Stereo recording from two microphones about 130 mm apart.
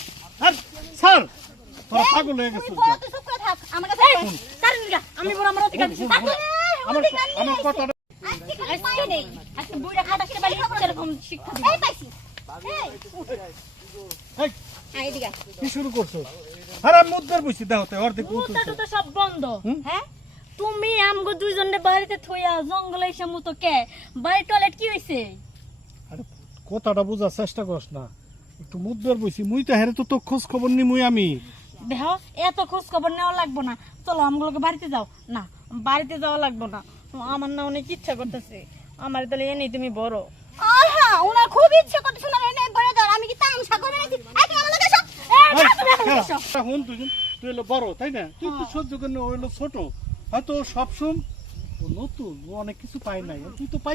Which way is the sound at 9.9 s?
10° right (ahead or behind).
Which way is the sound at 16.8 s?
15° right (ahead or behind).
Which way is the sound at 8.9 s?
10° right (ahead or behind).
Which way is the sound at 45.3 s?
10° right (ahead or behind).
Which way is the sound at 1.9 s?
15° right (ahead or behind).